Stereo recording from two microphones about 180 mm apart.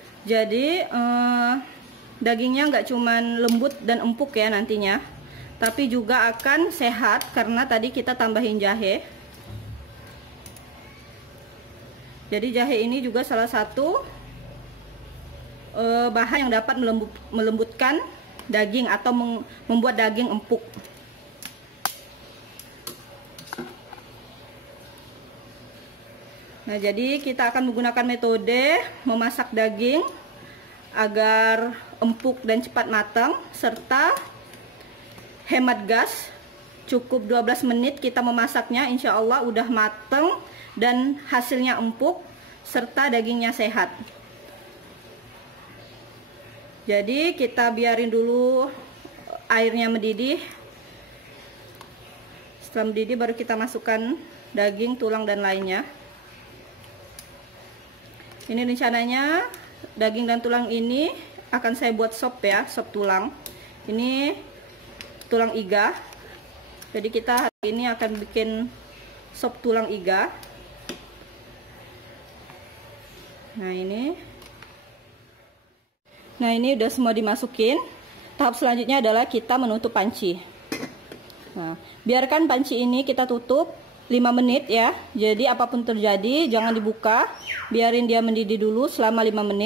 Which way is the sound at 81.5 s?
30° right (ahead or behind).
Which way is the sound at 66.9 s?
70° right (ahead or behind).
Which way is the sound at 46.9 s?
70° right (ahead or behind).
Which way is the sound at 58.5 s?
70° right (ahead or behind).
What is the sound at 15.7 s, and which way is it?
Speech, 65° right (ahead or behind).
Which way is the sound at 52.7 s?
70° right (ahead or behind).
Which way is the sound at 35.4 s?
70° right (ahead or behind).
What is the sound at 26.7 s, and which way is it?
Speech, 65° right (ahead or behind).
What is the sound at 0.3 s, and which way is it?
Speech, 65° right (ahead or behind).